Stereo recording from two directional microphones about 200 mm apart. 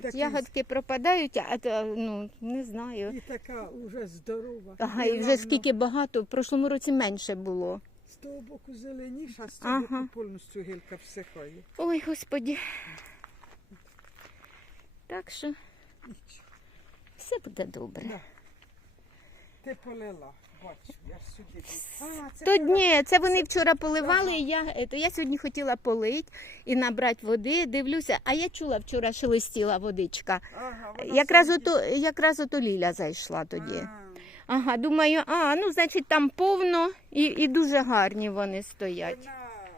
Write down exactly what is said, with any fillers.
Так ягодки і... пропадають, а ну, не знаю. І така вже здорова. Ага, і вже скільки багато, в прошлому році менше було. З того боку зеленіша, а з того ага. боку повністю гілка всихає. Ой, Господі. Так що все буде добре. Да. Ти полила, бачу, я ж сюди. А, це то ні, це вони вчора поливали, ага. і я, то я сьогодні хотіла полити і набрати води, дивлюся, а я чула вчора шелестіла водичка. Ага, якраз, ото, якраз ото Ліля зайшла тоді. Ага. Ага, думаю, а, ну, значить, там повно і, і дуже гарні вони стоять.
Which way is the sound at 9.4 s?
10° left (ahead or behind).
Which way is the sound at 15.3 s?
20° left (ahead or behind).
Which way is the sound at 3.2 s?
35° left (ahead or behind).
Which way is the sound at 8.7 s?
30° left (ahead or behind).